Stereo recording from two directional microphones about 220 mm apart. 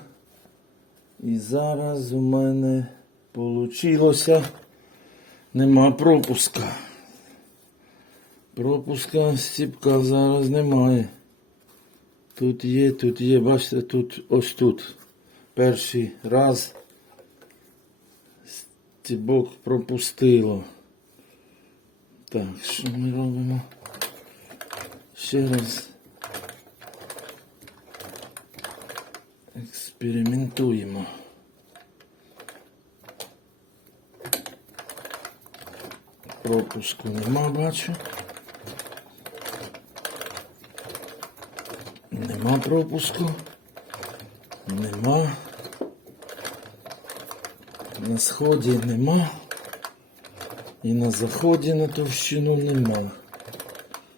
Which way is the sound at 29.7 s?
45° left (ahead or behind).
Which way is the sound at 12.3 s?
45° left (ahead or behind).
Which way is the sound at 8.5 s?
45° left (ahead or behind).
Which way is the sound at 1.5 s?
45° left (ahead or behind).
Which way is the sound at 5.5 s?
40° left (ahead or behind).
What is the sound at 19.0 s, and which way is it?
Speech, 45° left (ahead or behind).